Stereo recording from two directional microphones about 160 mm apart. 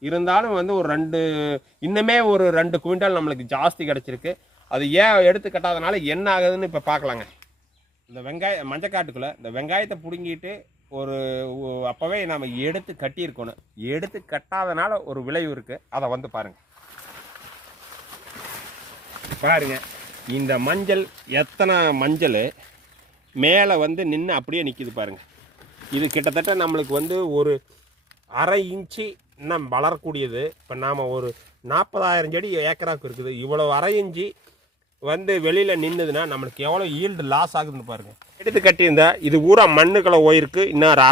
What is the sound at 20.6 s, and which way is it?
Speech, 65° right (ahead or behind).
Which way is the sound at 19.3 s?
85° right.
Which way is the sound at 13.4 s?
15° right (ahead or behind).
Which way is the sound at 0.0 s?
Centre (ahead or behind).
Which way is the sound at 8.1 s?
45° right (ahead or behind).